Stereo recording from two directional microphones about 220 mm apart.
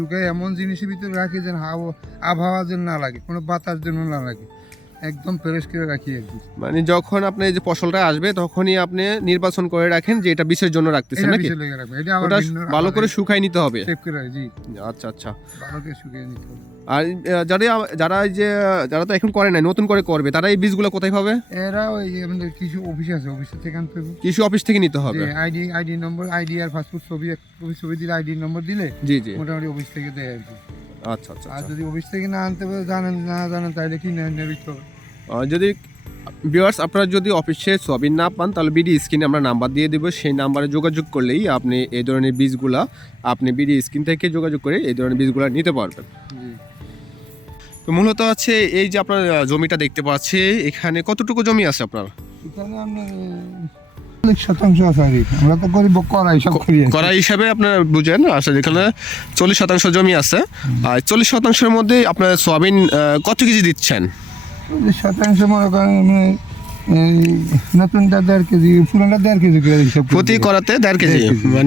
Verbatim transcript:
এমন জিনিসের ভিতরে রাখি যেন আবহাওয়া যেন না লাগে, কোনো বাতাস যেন না লাগে, একদম ফ্রেশ করে রাখি আর কি। মানে যখন আপনি এই যে ফসলটা আসবে তখনই আপনি নির্বাচন করে রাখেন যে এটা বিষের জন্য রাখতেছেন নাকি? ওটা ভালো করে শুকাই নিতে হবে। জি আচ্ছা আচ্ছা, ভালো করে শুকিয়ে নিতে হবে। আর যারা যারা যে যারা তো এখন করে নাই, নতুন করে করবে, তারা এই বীজগুলো কোথায় পাবে? এরা ওই আমাদের কৃষি অফিস আছে, অফিস থেকে আনতে হবে। কৃষি অফিস থেকে নিতে হবে। আইডি আইডি নম্বর, আইডি আর পাসপোর্ট ছবি, ছবি দিলে আইডি নম্বর দিলে জি জি মোটামুটি অফিস থেকে দেয় আর কি। আচ্ছা আচ্ছা। আর যদি অফিস থেকে না আনতে পারে, জানেন না জানেন, তাহলে কি না নেবে তো। যদি ভিউয়ার্স আপনারা যদি অফিসে সয়াবিন না পান, তাহলে বিডি স্ক্রিনে আমরা নাম্বার দিয়ে দেবো, সেই নাম্বারে যোগাযোগ করলেই আপনি এই ধরনের বীজগুলা আপনি বিডি স্ক্রিন থেকে যোগাযোগ করে এই ধরনের বীজগুলা নিতে পারবেন। তো মূলত আছে এই যে আপনার জমিটা দেখতে পাচ্ছি, এখানে কতটুকু জমি আছে আপনার? এখানে আপনার চল্লিশ শতাংশ আছে। আমরা তো করি করা হিসাব করি, করা হিসাবে আপনার বুঝেন আসলে এখানে চল্লিশ শতাংশ জমি আছে। আর চল্লিশ শতাংশের মধ্যে আপনার সয়াবিন কত কেজি দিচ্ছেন? চল্লিশ শতাংশ মনে করেন নতুনটা দেড় কেজি, পুরানটা দেড় কেজি করে হিসাব, প্রতি করাতে দেড় কেজি।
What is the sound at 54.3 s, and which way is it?
Speech, 30° right (ahead or behind).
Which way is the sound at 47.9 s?
5° right (ahead or behind).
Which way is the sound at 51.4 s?
Centre (ahead or behind).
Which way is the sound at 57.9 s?
5° right (ahead or behind).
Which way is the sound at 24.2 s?
Centre (ahead or behind).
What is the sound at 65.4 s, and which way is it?
Speech, 25° right (ahead or behind).